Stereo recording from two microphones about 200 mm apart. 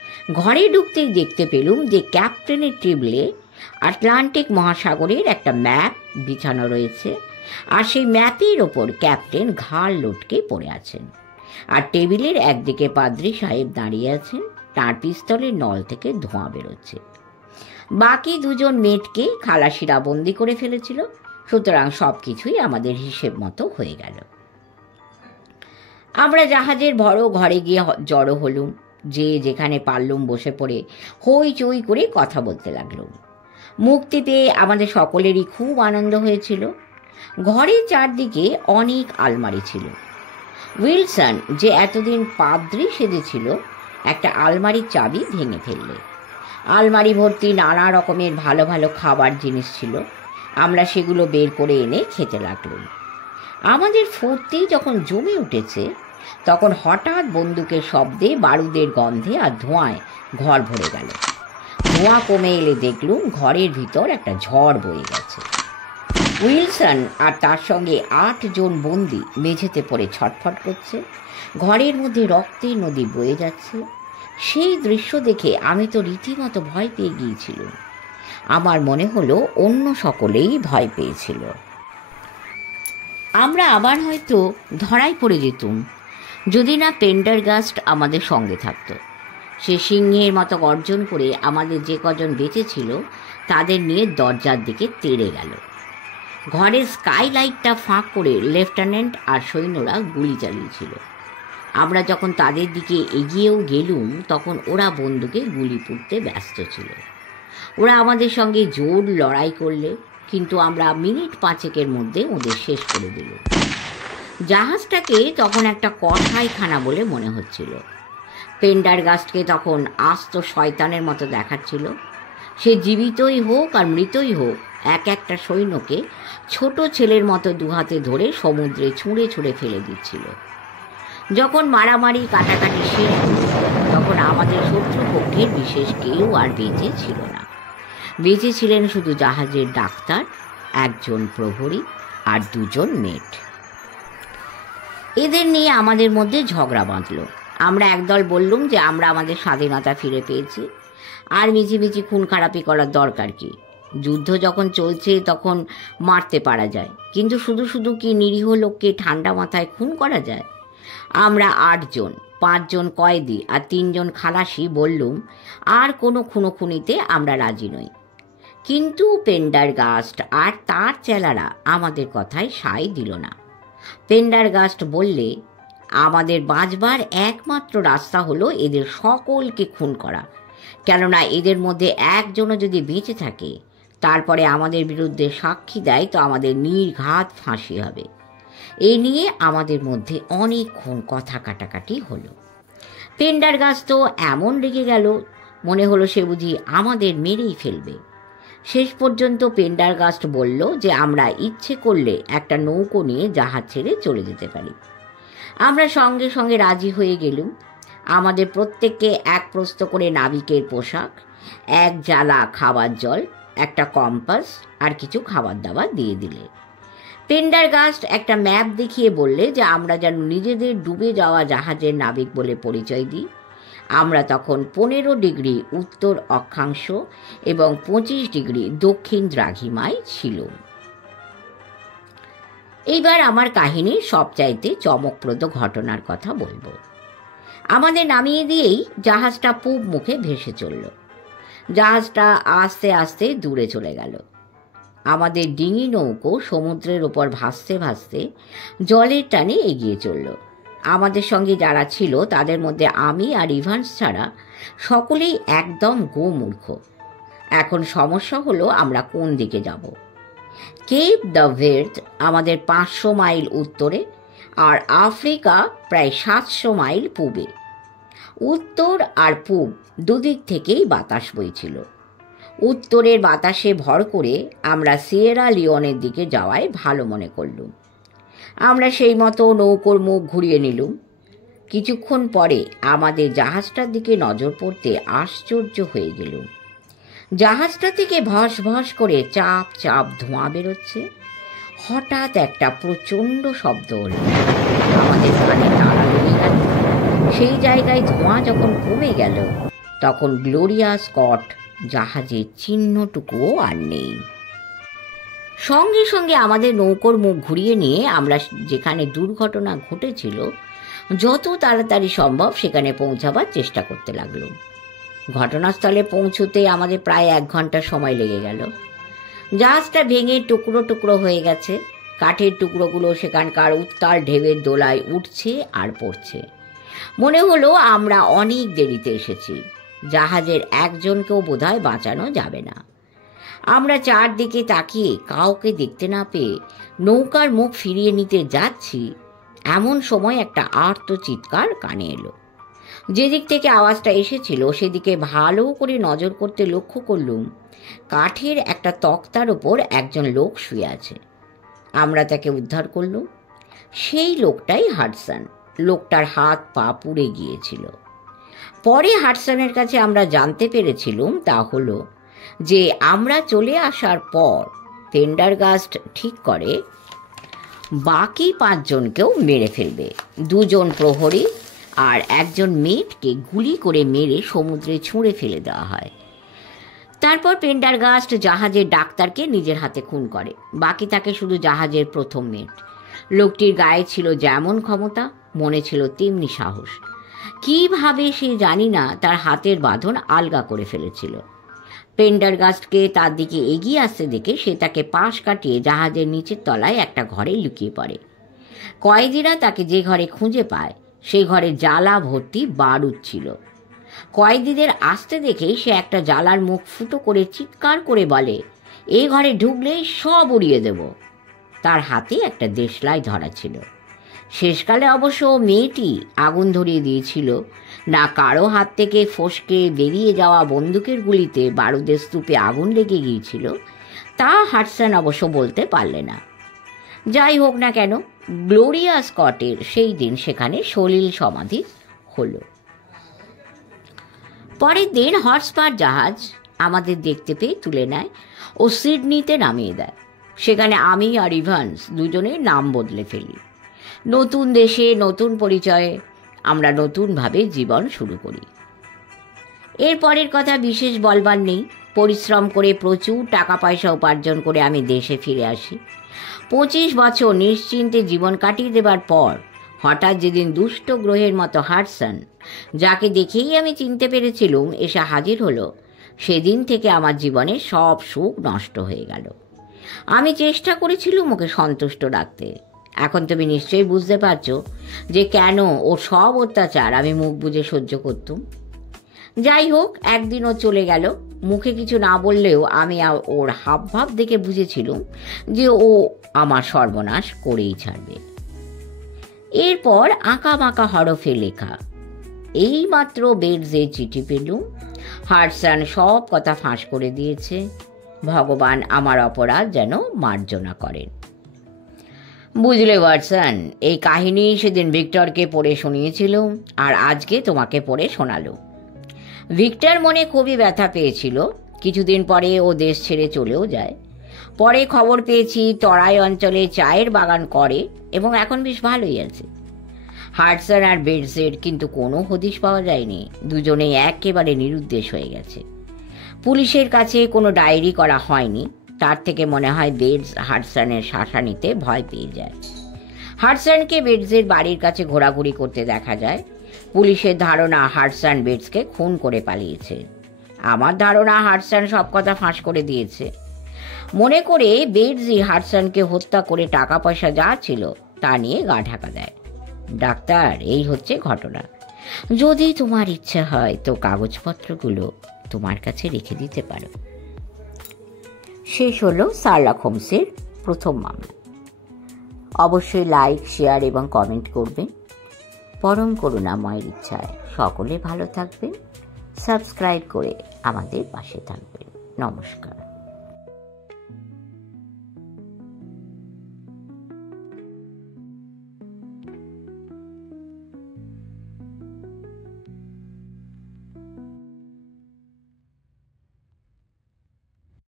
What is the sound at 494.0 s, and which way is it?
Speech, 60° left (ahead or behind).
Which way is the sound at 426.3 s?
25° left (ahead or behind).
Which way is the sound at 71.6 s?
60° left (ahead or behind).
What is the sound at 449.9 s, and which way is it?
A woman's voice, 60° left (ahead or behind).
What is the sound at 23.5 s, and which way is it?
Speech, 65° left (ahead or behind).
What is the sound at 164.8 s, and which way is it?
Speech, 60° left (ahead or behind).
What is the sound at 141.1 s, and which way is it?
Speech, 50° left (ahead or behind).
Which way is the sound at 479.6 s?
65° left (ahead or behind).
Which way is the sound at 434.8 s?
60° left (ahead or behind).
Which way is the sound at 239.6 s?
30° left (ahead or behind).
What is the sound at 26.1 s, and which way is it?
Speech, 65° left (ahead or behind).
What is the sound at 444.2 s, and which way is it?
A woman's voice, 60° left (ahead or behind).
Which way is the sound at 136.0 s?
60° left (ahead or behind).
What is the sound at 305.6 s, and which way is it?
Speech, 55° left (ahead or behind).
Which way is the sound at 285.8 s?
80° left.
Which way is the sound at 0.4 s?
65° left (ahead or behind).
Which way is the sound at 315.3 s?
55° left (ahead or behind).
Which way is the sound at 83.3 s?
35° left (ahead or behind).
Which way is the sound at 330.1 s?
55° left (ahead or behind).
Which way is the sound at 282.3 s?
55° left (ahead or behind).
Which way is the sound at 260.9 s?
60° left (ahead or behind).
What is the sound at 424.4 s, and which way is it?
A woman's voice, 60° left (ahead or behind).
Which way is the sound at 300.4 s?
55° left (ahead or behind).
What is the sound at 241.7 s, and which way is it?
Speech, 60° left (ahead or behind).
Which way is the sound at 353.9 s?
55° left (ahead or behind).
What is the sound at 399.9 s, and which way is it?
A woman's voice, 65° left (ahead or behind).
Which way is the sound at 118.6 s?
60° left (ahead or behind).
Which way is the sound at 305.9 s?
60° left (ahead or behind).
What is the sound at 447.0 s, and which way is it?
Speech, 60° left (ahead or behind).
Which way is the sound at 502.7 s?
60° left (ahead or behind).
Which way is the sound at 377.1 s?
55° left (ahead or behind).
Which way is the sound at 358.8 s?
55° left (ahead or behind).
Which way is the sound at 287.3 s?
55° left (ahead or behind).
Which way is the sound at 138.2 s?
60° left (ahead or behind).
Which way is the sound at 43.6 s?
45° left (ahead or behind).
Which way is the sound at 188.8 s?
60° left (ahead or behind).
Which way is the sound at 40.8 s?
65° left (ahead or behind).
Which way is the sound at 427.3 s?
60° left (ahead or behind).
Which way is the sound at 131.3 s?
60° left (ahead or behind).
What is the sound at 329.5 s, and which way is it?
Music, 25° left (ahead or behind).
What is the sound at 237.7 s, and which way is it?
Speech, 55° left (ahead or behind).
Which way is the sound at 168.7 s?
60° left (ahead or behind).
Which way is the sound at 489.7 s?
65° left (ahead or behind).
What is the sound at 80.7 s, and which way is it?
A woman's voice, 35° left (ahead or behind).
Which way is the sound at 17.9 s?
65° left (ahead or behind).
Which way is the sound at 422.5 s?
70° left (ahead or behind).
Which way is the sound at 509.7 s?
60° left (ahead or behind).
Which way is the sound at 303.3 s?
35° left (ahead or behind).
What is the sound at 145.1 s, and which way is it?
A woman's voice, 60° left (ahead or behind).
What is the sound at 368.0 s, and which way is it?
A woman's voice, 55° left (ahead or behind).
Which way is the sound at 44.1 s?
65° left (ahead or behind).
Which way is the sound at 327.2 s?
60° left (ahead or behind).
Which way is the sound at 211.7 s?
60° left (ahead or behind).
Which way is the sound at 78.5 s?
70° left (ahead or behind).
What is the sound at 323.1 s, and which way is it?
Speech, 55° left (ahead or behind).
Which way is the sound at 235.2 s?
60° left (ahead or behind).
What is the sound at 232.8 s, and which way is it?
A woman's voice, 55° left (ahead or behind).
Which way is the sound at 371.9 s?
50° left (ahead or behind).